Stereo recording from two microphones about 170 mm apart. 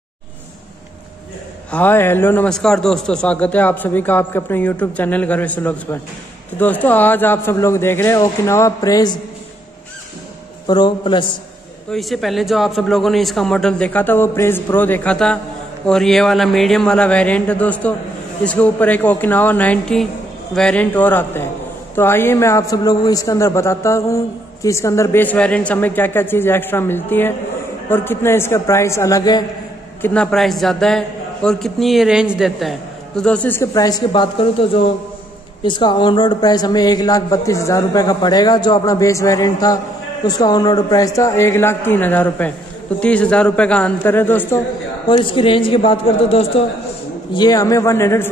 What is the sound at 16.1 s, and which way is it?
A man's voice, centre (ahead or behind).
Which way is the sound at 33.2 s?
5° left (ahead or behind).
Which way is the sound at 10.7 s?
25° left (ahead or behind).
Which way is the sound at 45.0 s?
30° left (ahead or behind).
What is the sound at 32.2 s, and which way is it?
A man's voice, 5° right (ahead or behind).